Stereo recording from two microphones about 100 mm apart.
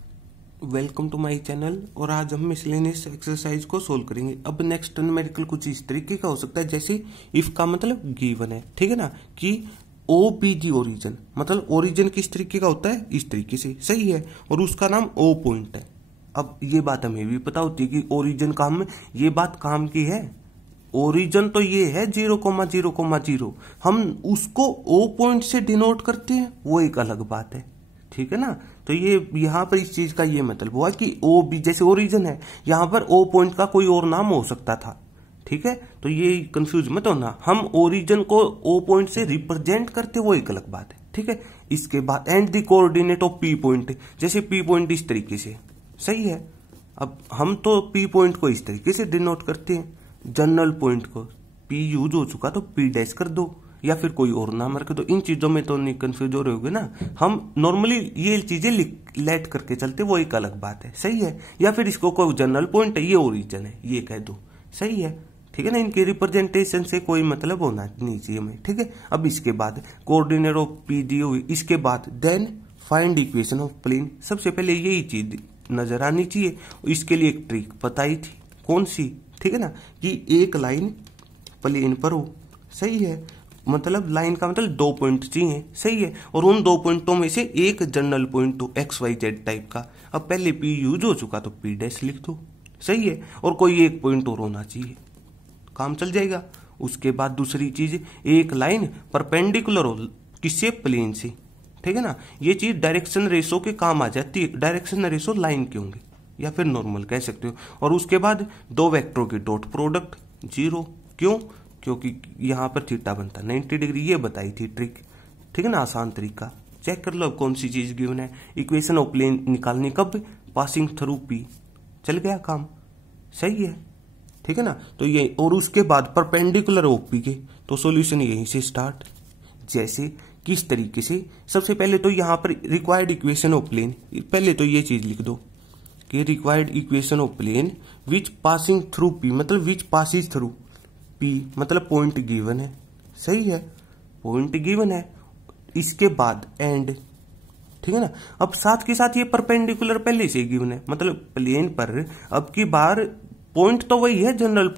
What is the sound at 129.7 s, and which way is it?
Speech, 30° right (ahead or behind).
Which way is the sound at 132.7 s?
35° right (ahead or behind).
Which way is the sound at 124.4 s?
45° right (ahead or behind).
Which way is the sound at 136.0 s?
65° right (ahead or behind).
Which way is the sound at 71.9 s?
40° right (ahead or behind).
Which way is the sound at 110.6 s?
5° right (ahead or behind).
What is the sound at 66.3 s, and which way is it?
A man's voice, 25° right (ahead or behind).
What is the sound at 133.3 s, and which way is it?
A man's voice, 75° right (ahead or behind).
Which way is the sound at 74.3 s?
20° right (ahead or behind).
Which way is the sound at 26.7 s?
30° right (ahead or behind).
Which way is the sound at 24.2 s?
50° right (ahead or behind).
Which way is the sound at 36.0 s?
15° right (ahead or behind).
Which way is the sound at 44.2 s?
20° right (ahead or behind).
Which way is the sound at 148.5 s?
25° right (ahead or behind).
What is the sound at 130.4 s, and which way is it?
Speech, 40° right (ahead or behind).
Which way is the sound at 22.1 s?
25° right (ahead or behind).